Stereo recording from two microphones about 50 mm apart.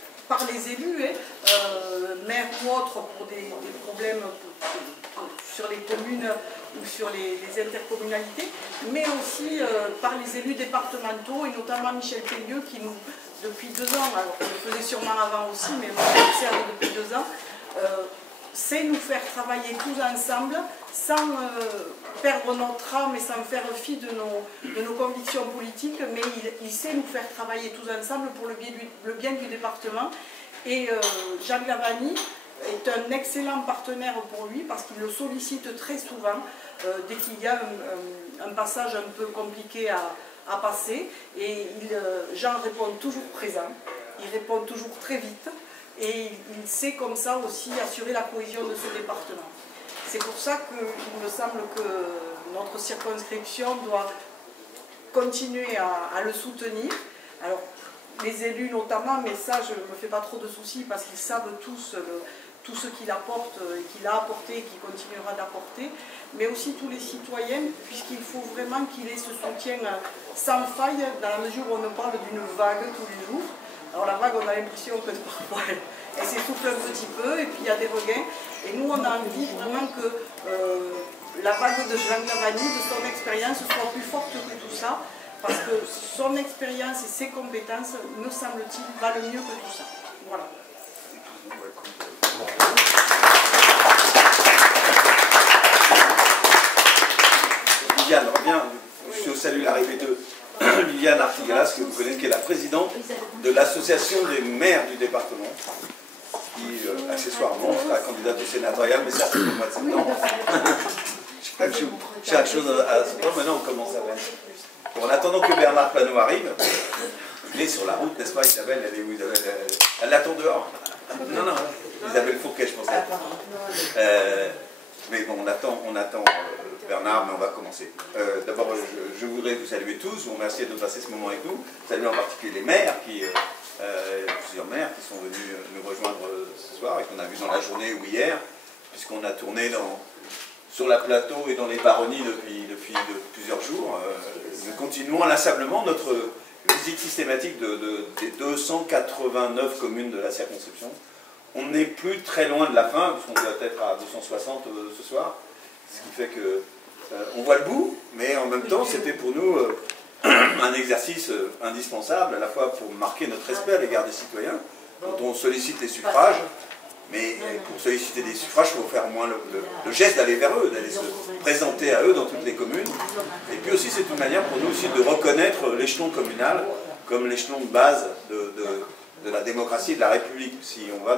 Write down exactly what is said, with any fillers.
par les élus, hein, euh, maires ou autres, pour des, des problèmes pour, pour, sur les communes ou sur les, les intercommunalités, mais aussi euh, par les élus départementaux, et notamment Michel Pellieu, qui nous, depuis deux ans, alors on le faisait sûrement avant aussi, mais moi j'observe depuis deux ans, euh, c'est nous faire travailler tous ensemble, sans euh, perdre notre âme et sans faire fi de nos, de nos convictions politiques, mais il, il sait nous faire travailler tous ensemble pour le bien du, le bien du département. Et euh, Jacques Lavani est un excellent partenaire pour lui parce qu'il le sollicite très souvent euh, dès qu'il y a un, un, un passage un peu compliqué à, à passer. Et il, euh, Jean répond toujours présent, il répond toujours très vite et il, il sait comme ça aussi assurer la cohésion de ce département. C'est pour ça qu'il me semble que notre circonscription doit continuer à, à le soutenir. Alors, les élus notamment, mais ça je ne me fais pas trop de soucis parce qu'ils savent tous le, tout ce qu'il apporte et qu'il a apporté et qu'il continuera d'apporter, mais aussi tous les citoyens, puisqu'il faut vraiment qu'il ait ce soutien sans faille dans la mesure où on nous parle d'une vague tous les jours. Alors la vague, on a l'impression que parfois elle s'essouffle un petit peu et puis il y a des regains. Et nous, on a envie vraiment que euh, la vague de Jean Lavani, de son expérience, soit plus forte que tout ça. Parce que son expérience et ses compétences, me semble-t-il, valent mieux que tout ça. Voilà. Liliane, reviens. Je suis au salut l'arrivée de Liliane Artigas, que vous connaissez, qui est la présidente de l'association des maires du département, qui euh, accessoirement sera candidate au sénatorial, mais ça c'est le mois de septembre. Chaque chose à ce temps, maintenant on commence à voir. Bon, en attendant que Bernard Panot arrive, il est sur la route, n'est-ce pas Isabelle? Elle est où Isabelle? Elle l'attend dehors. Non, non, Isabelle Fourquet, je pensais. Euh, mais bon, on attend, on attend euh, Bernard, mais on va commencer. Euh, D'abord, je, je voudrais vous saluer tous, vous remercier de passer ce moment avec nous. Saluer en particulier les maires, qui, euh, plusieurs maires qui sont venus nous rejoindre ce soir et qu'on a vu dans la journée ou hier, puisqu'on a tourné dans... sur la plateau et dans les baronnies depuis, depuis de plusieurs jours. Euh, nous continuons inlassablement notre visite systématique de, de, des deux cent quatre-vingt-neuf communes de la circonscription. On n'est plus très loin de la fin, puisqu'on doit être à deux cent soixante euh, ce soir, ce qui fait que euh, on voit le bout, mais en même temps c'était pour nous euh, un exercice euh, indispensable, à la fois pour marquer notre respect à l'égard des citoyens, dont on sollicite les suffrages. Mais pour solliciter des suffrages, il faut faire au moins le, le, le geste d'aller vers eux, d'aller se présenter à eux dans toutes les communes. Et puis aussi, c'est une manière pour nous aussi de reconnaître l'échelon communal comme l'échelon de base de, de, de la démocratie et de la République. Si on va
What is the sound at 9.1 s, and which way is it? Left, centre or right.
Speech, centre.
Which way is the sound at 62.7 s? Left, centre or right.
Centre.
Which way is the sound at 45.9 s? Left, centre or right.
Centre.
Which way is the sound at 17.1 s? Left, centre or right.
Centre.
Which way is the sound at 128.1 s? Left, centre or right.
Centre.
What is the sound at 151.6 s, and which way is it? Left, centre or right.
Speech, centre.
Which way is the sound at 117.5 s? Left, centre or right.
Centre.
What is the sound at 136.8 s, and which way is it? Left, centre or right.
Speech, centre.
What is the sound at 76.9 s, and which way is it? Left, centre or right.
A woman's voice, centre.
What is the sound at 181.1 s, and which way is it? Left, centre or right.
Speech, centre.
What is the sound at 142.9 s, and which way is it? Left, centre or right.
Speech, centre.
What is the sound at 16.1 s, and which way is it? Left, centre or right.
Speech, centre.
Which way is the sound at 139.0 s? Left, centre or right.
Centre.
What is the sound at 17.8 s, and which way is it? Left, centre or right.
Speech, centre.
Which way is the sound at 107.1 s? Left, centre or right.
Centre.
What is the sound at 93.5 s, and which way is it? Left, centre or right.
Applause, centre.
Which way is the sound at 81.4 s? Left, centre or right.
Centre.